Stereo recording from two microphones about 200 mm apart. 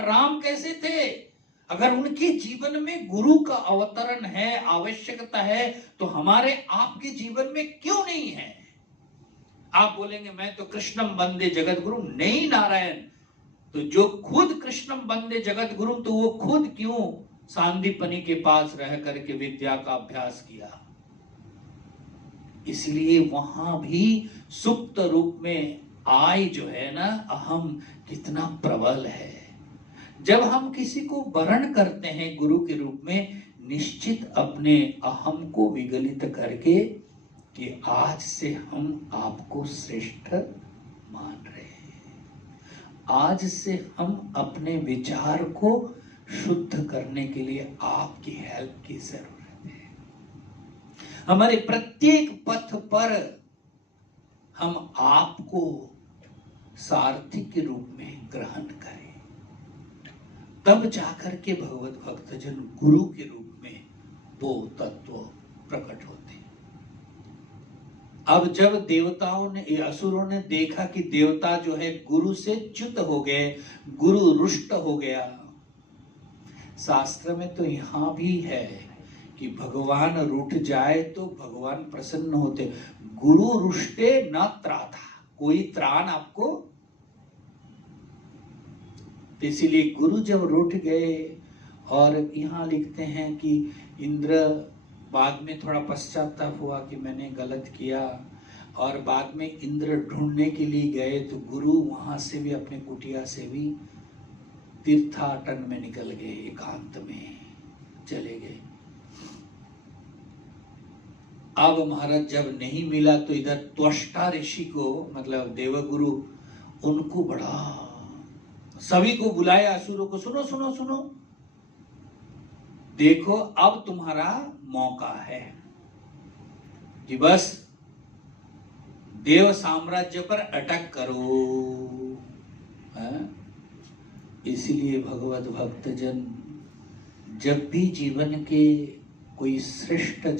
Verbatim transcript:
राम कैसे थे? अगर उनके जीवन में गुरु का अवतरण है, आवश्यकता है, तो हमारे आपके जीवन में क्यों नहीं है? आप बोलेंगे मैं तो कृष्णम वंदे जगत गुरु। नहीं नारायण, तो जो खुद कृष्णम वंदे जगत गुरु, तो वो खुद क्यों सांदीपनि के पास रह करके विद्या का अभ्यास किया? इसलिए वहां भी सुप्त रूप में आई जो है ना अहम कितना प्रबल है। जब हम किसी को वरण करते हैं गुरु के रूप में, निश्चित अपने अहम को विगलित करके कि आज से हम आपको श्रेष्ठ मान रहे हैं, आज से हम अपने विचार को शुद्ध करने के लिए आपकी हेल्प की जरूरत है। हमारे प्रत्येक पथ पर हम आपको सारथी के रूप में ग्रहण करें, तब जाकर के भगवत भक्तजन गुरु के रूप में वो तत्व प्रकट होते हैं। अब जब देवताओं ने, असुरों ने देखा कि देवता जो है गुरु से च्युत हो गए, गुरु रुष्ट हो गया, शास्त्र में तो यहां भी है कि भगवान रूठ जाए तो भगवान प्रसन्न होते। गुरु रुष्टे न त्राता, कोई त्राण आपको। इसीलिए गुरु जब रूठ गए, और यहाँ लिखते हैं कि इंद्र बाद में थोड़ा पश्चाताप हुआ कि मैंने गलत किया, और बाद में इंद्र ढूंढने के लिए गए तो गुरु वहां से भी अपने कुटिया से भी तीर्थाटन में निकल गए, एकांत में चले गए। अब महाराज जब नहीं मिला तो इधर त्वष्टा ऋषि को, मतलब देवगुरु, उनको बड़ा, सभी को बुलाया, असुरों को, सुनो सुनो सुनो, देखो अब तुम्हारा मौका है कि बस देव साम्राज्य पर अटक करो। है? इसलिए भगवत भक्तजन जब भी जीवन के कोई श्रेष्ठ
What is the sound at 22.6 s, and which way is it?
Speech, 60° left (ahead or behind).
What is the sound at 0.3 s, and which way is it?
Speech, 60° left (ahead or behind).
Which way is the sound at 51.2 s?
60° left (ahead or behind).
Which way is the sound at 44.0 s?
60° left (ahead or behind).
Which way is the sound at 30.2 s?
60° left (ahead or behind).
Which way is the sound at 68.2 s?
60° left (ahead or behind).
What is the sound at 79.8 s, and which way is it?
A man's voice, 60° left (ahead or behind).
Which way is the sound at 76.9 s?
55° left (ahead or behind).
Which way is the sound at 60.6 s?
55° left (ahead or behind).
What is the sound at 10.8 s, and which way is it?
Speech, 60° left (ahead or behind).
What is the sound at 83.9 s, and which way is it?
A man's voice, 60° left (ahead or behind).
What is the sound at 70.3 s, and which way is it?
A man's voice, 60° left (ahead or behind).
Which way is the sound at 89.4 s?
55° left (ahead or behind).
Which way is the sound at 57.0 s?
55° left (ahead or behind).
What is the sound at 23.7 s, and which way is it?
Speech, 60° left (ahead or behind).